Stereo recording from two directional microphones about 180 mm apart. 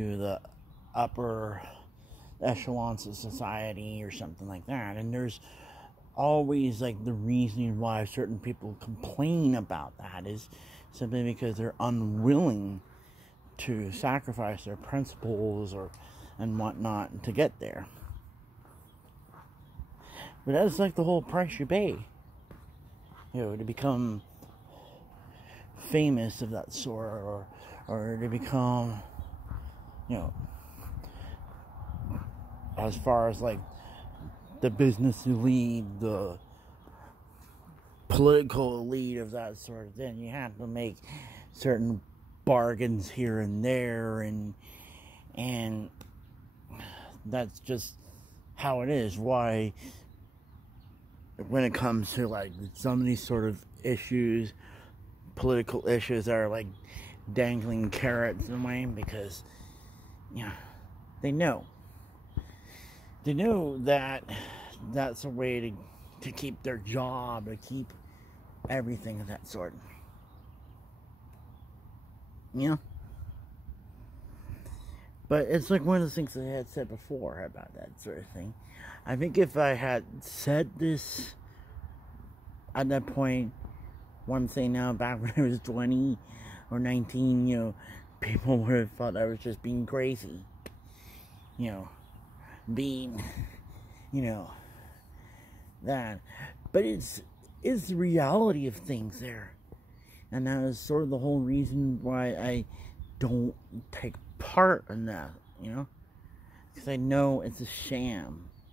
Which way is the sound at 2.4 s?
15° right (ahead or behind).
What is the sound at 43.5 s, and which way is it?
Speech, centre (ahead or behind).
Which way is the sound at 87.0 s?
15° left (ahead or behind).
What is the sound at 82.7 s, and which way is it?
Speech, 5° left (ahead or behind).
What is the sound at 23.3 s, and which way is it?
Speech, 15° right (ahead or behind).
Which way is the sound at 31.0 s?
10° right (ahead or behind).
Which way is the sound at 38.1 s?
30° right (ahead or behind).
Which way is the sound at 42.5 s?
5° right (ahead or behind).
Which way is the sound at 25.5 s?
5° right (ahead or behind).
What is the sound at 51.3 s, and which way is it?
Speech, centre (ahead or behind).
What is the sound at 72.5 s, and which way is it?
Speech, 20° left (ahead or behind).